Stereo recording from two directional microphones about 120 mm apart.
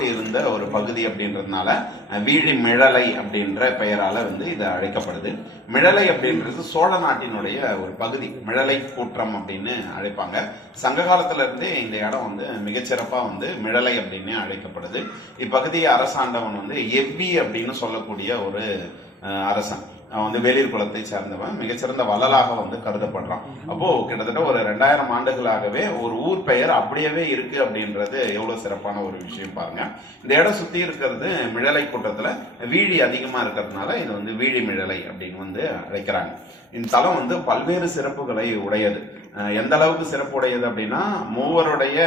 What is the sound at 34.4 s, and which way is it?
A man's voice, 30° left (ahead or behind).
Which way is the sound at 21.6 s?
25° left (ahead or behind).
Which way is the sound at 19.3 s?
25° left (ahead or behind).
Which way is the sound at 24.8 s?
35° left (ahead or behind).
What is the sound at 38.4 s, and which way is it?
A man's voice, 30° left (ahead or behind).